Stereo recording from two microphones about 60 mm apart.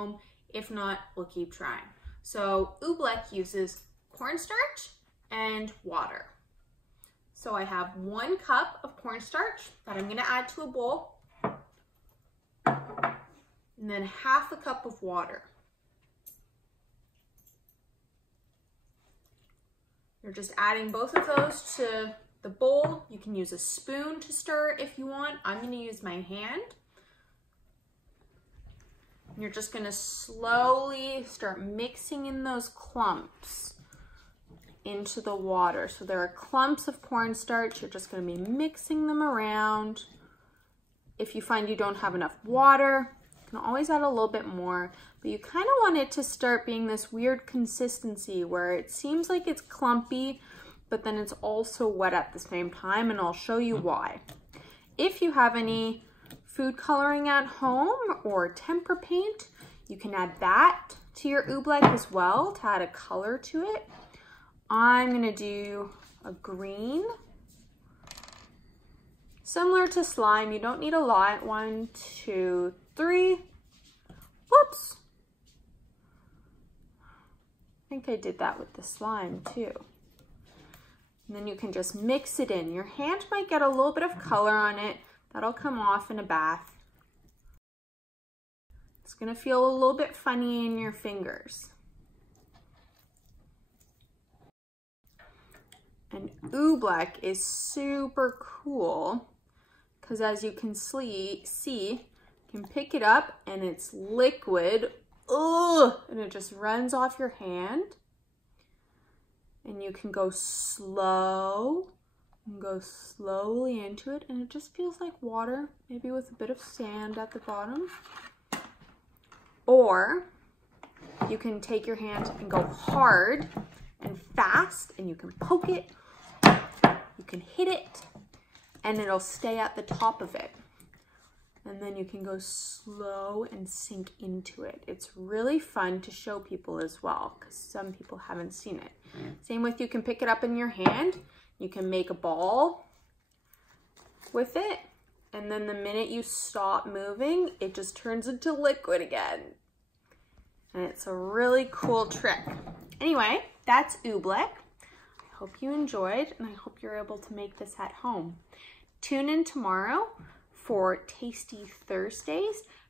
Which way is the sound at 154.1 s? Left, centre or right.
Centre.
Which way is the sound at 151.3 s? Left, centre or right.
Centre.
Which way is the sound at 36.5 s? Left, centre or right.
Left.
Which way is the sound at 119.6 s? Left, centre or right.
Centre.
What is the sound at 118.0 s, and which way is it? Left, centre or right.
Dishes, right.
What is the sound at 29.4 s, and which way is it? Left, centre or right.
A woman's voice, centre.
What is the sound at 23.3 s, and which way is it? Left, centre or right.
A woman's voice, centre.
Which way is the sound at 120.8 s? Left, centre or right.
Centre.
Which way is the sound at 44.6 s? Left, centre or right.
Centre.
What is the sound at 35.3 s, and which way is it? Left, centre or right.
A woman's voice, centre.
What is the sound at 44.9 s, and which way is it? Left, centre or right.
Speech, centre.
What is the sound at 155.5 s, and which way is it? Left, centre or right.
A woman's voice, centre.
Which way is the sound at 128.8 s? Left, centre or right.
Centre.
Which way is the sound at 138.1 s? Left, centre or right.
Centre.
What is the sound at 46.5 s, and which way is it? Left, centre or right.
A woman's voice, centre.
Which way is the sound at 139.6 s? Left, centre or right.
Centre.